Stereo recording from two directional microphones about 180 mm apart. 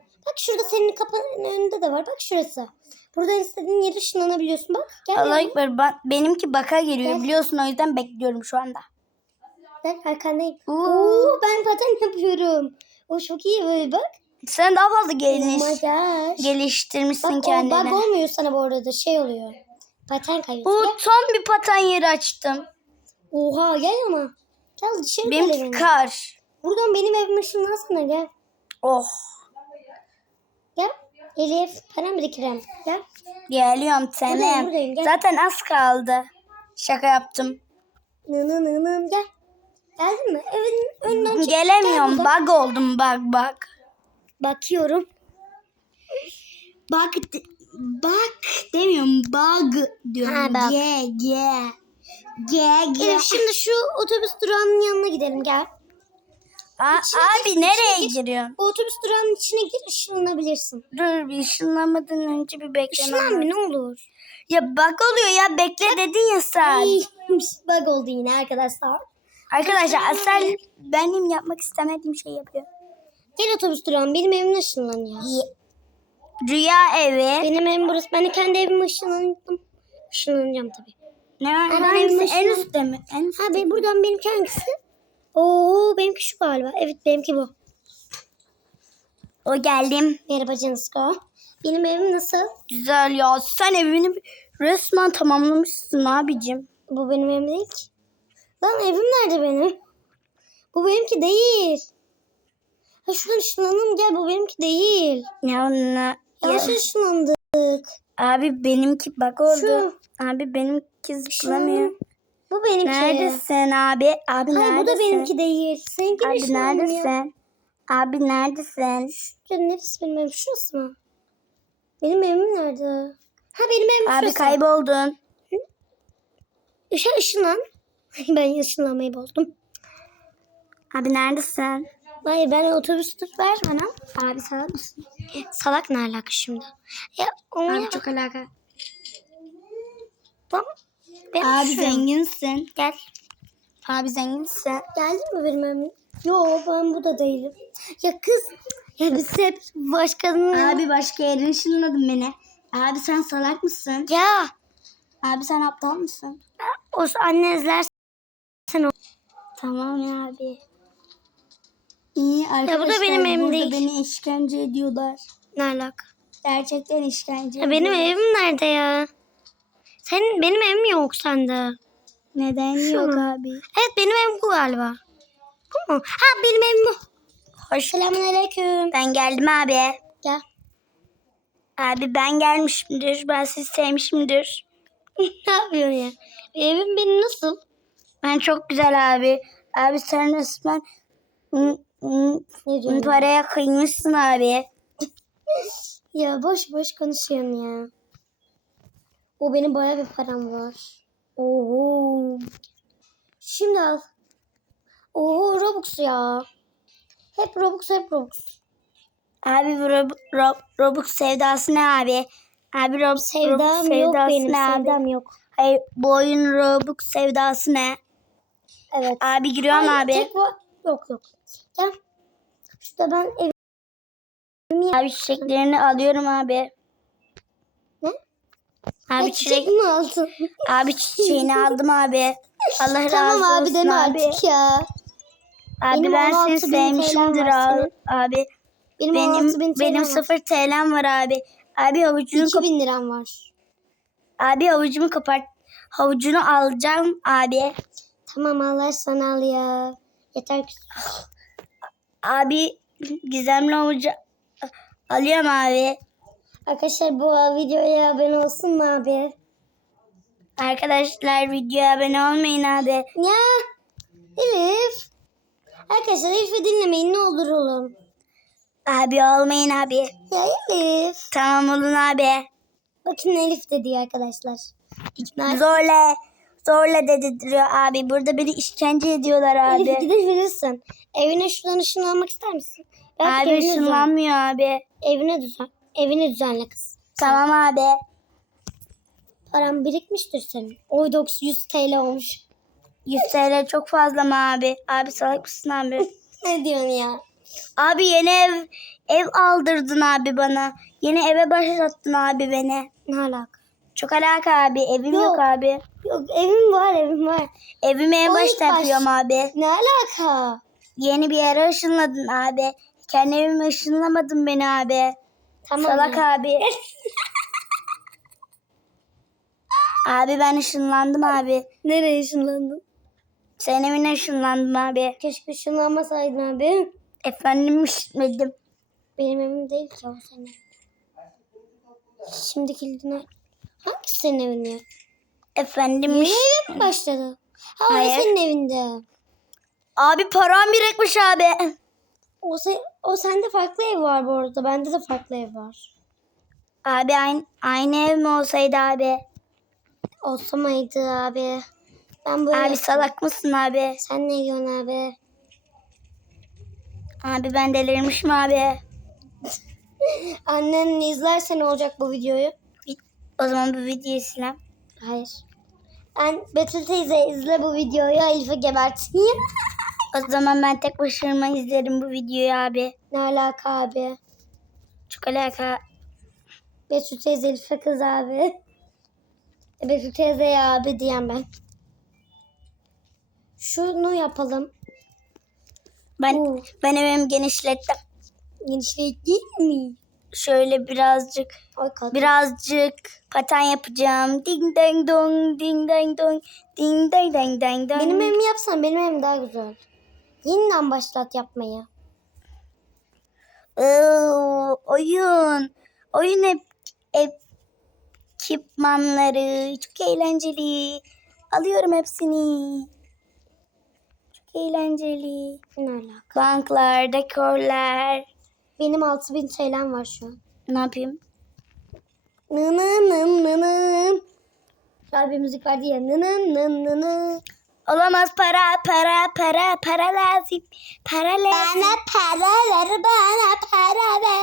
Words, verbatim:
Bak şurada senin kapının önünde de var. Bak şurası. Buradan istediğin yere ışınlanabiliyorsun. Bak gel. Allah ekber. Benimki baka geliyor gel. Biliyorsun, o yüzden bekliyorum şu anda. Ben arkandayım. Oo. Oo, ben paten yapıyorum. O çok iyi böyle bak. Sen daha fazla geliş, oh geliştirmişsin bak, kendini. Bak olmuyor sana bu arada, şey oluyor. Paten kaybediyor. Bu tam bir paten yeri açtım. Oha gel ama. Gel dışarı gel. Benim kar. Buradan benim evime ışınlansana gel. Oh. Gel. Elif param birikirem. Gel. Geliyorum Senem. Buradayım, gel. Zaten az kaldı. Şaka yaptım. Nı nı nı nı gel. Geldin mi? Evin önünden çık. Gelemiyorum. Gel, bak. Bug oldum bak bak. Bakıyorum. Bak de, bak demiyorum. Bug diyorum. Ha, bak. G G. G G. Evet, şimdi şu otobüs durağının yanına gidelim gel. A, abi gir, nereye giriyorsun? Bu otobüs durağının içine gir, ışınlanabilirsin. Dur bir ışınlanmadan önce bir bekle. Işınlan bir ne olur. Ya bug oluyor ya, bekle bak. Dedin ya sen. Ay, bug oldu yine arkadaşlar. Arkadaşlar Asel benim yapmak istemediğim şey yapıyor. Gel otobüs durağım, benim evime ışınlan ya. Rüya evi. Benim evim burası. Ben de kendi evime ışınlandım. Işınlanacağım tabii. Ne? Hangisi? En üstte mi? En üstte. Ha ben buradan benimki hangisi? Oo benimki şu galiba. Evet benimki bu. O geldim. Merhaba Canısko. Benim evim nasıl? Güzel ya. Sen evini resmen tamamlamışsın abicim. Bu benim evim değil ki. Lan evim nerede benim? Bu benimki değil. Ha şuradan ışınlanalım gel, bu benimki değil. Ya ne? Yanlış ışınlandık. Abi benimki bak oldu. Şu. Abi benimki zıplamıyor. Bu benimki. Neredesin abi? Abi hayır, neredesin? Bu da benimki değil. Seninki abi neredesin? Abi neredesin? Şu, neresi benim evim? Şurası mı? Benim evim nerede? Ha benim evim şurası. Abi kayboldun. Hı? Işe ışınlan. Ben ışınlanmayı bozdum. Abi neredesin? Hayır ben otobüs tut ver bana. Abi salak mısın? Salak ne alaka şimdi? Ya abi çok alaka. Tamam. Abi şuram. Zenginsin. Gel. Abi zenginsin. Geldin mi benim evime? Yok ben bu da değilim. Ya kız. Ya biz hep başkanın. Abi başka yere ışınladın beni. Abi sen salak mısın? Ya. Abi sen aptal mısın? O anne izlersen o. Tamam ya abi. İyi arkadaşlar. Ya bu da benim evim değil. Beni işkence ediyorlar. Ne alaka? Gerçekten işkence ya benim evim nerede ya? Senin benim evim yok sende. Neden şu yok mu? Abi? Evet benim evim bu galiba. Bu mu? Ha benim evim bu. Hoş. Selamünaleyküm. Ben geldim abi. Gel. Abi ben gelmişimdir. Ben sizi sevmişimdir. Ne yapıyorsun ya? Evim benim nasıl? Ben çok güzel abi. Abi sen resmen ne paraya kıymışsın abi. Ya boş boş konuşuyorsun ya. O benim bayağı bir param var. Oho. Şimdi al. Oho Robux ya. Hep Robux hep Robux. Abi Rob, Rob, Robux sevdası ne abi? Abi Rob, sevdam Robux yok benim sevdam yok. Hayır bu oyun Robux sevdası ne? Evet. Abi giriyorum abi. Tek var. Yok yok. Gel. Şurada ben ev Abi çiçeklerini alıyorum abi. Ne? Abi çiçek mi aldın? Abi çiçeğini aldım abi. Allah razı tamam, olsun abi. Tamam abi deme artık ya. Abi benim ben seni sevmişimdir abi. abi. Benim benim, benim sıfır T L'm var abi. Abi havucunu iki bin liram var. Abi havucumu kapart. Havucunu alacağım abi. Tamam alırsan al ya. Yeter ki. Abi gizemli havucu alıyorum abi. Arkadaşlar bu videoya abone olsun mu abi? Arkadaşlar videoya abone olmayın abi. Ya Elif. Arkadaşlar Elif'i dinlemeyin ne olur oğlum. Abi olmayın abi. Ya Elif. Tamam olun abi. Bakın Elif dedi arkadaşlar. Zorla. Zorla dediriyor abi. Burada beni işkence ediyorlar abi. Elif gidebilirsin. Evine şuradan ışınlanmak ister misin? Belki abi ışınlanmıyor abi. Evine düzen. Evine düzenle kız. Tamam abi. Param birikmiştir senin. Oy dokuz yüz T L olmuş. yüz T L çok fazla mı abi? Abi salak mısın abi? Ne diyorsun ya? Abi yeni ev ev aldırdın abi bana. Yeni eve başlattın abi beni. Ne alaka? Çok alaka abi. Evim yok, yok abi. Yok evim var evim var. Evime en başta yapıyorum baş... abi. Ne alaka? Yeni bir yere ışınladın abi. Kendi evime ışınlamadın beni abi. Tamam. Salak ya. Abi. Abi ben ışınlandım abi. Nereye ışınlandın? Senin evine ışınlandım abi. Keşke ışınlanmasaydın abi. Efendim işitmedim. Benim evim değil ki o senin. Şimdi kilidini hangisi senin evin ya? Efendim yeni evim mi başladı? Ha hayır. O senin evinde. Abi param birikmiş abi. O, sen, o sende farklı ev var bu arada. Bende de farklı ev var. Abi aynı, aynı ev mi olsaydı abi? Olsamaydı abi. Ben böyle abi salak mısın abi? Sen ne diyorsun abi? Abi ben delirmişim abi. Annen izlerse ne olacak bu videoyu? O zaman bu videoyu silem. Hayır. Ben Betül teyze izle bu videoyu. Elif'i geberteyim. O zaman ben tek başıma izlerim bu videoyu abi. Ne alaka abi? Çok alaka. Betül teyze Elif'e kız abi. Betül teyze abi diyen ben. Şunu yapalım. Ben Oo. ben evimi genişlettim. Genişlettin mi? Şöyle birazcık Ay, birazcık paten yapacağım. Ding dang dong, ding dang dong, ding dang dang dang dong. Benim evimi yapsan benim evim daha güzel. Yeniden başlat yapmayı. Oo, oyun. Oyun hep ekipmanları. Çok eğlenceli. Alıyorum hepsini. Çok eğlenceli. Ne alaka? Banklar, dekorlar. Benim altı bin T L'm var şu an. Ne yapayım? Nınım nım nınım. Şöyle bir müzik vardı ya. Nınım nım nınım. Olamaz para para para para lazım. Para lazım. Bana para ver bana para ver.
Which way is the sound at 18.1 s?
40° right (ahead or behind).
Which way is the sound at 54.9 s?
40° right (ahead or behind).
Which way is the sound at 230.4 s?
5° right (ahead or behind).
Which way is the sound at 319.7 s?
25° right (ahead or behind).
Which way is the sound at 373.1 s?
20° right (ahead or behind).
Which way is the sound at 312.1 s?
15° left (ahead or behind).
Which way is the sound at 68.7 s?
50° right (ahead or behind).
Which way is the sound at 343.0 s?
55° right (ahead or behind).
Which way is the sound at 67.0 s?
50° right (ahead or behind).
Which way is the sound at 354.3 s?
50° right (ahead or behind).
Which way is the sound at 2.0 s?
50° right (ahead or behind).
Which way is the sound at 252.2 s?
10° left (ahead or behind).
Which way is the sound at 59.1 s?
50° right (ahead or behind).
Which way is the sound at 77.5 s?
65° right (ahead or behind).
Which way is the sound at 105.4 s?
10° right (ahead or behind).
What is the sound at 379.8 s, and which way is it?
A woman's voice, 50° right (ahead or behind).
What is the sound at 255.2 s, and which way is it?
A woman's voice, centre (ahead or behind).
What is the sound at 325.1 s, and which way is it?
Speech, 50° right (ahead or behind).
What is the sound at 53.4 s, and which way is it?
Speech, centre (ahead or behind).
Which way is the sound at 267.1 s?
55° right (ahead or behind).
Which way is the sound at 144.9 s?
55° right (ahead or behind).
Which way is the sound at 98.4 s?
50° right (ahead or behind).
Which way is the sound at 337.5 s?
50° right (ahead or behind).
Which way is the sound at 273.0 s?
55° right (ahead or behind).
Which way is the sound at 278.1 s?
10° left (ahead or behind).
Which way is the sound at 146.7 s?
55° right (ahead or behind).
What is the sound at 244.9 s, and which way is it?
A child's voice, 10° left (ahead or behind).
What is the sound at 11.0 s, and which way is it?
A child's voice, 40° right (ahead or behind).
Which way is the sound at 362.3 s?
25° right (ahead or behind).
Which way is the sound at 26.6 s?
40° right (ahead or behind).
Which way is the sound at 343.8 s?
35° right (ahead or behind).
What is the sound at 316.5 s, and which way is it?
Giggle, 30° right (ahead or behind).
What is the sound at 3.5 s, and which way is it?
A woman's voice, 25° right (ahead or behind).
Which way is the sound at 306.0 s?
15° right (ahead or behind).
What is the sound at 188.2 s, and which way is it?
A woman's voice, centre (ahead or behind).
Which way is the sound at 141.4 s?
30° left (ahead or behind).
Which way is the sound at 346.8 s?
Centre (ahead or behind).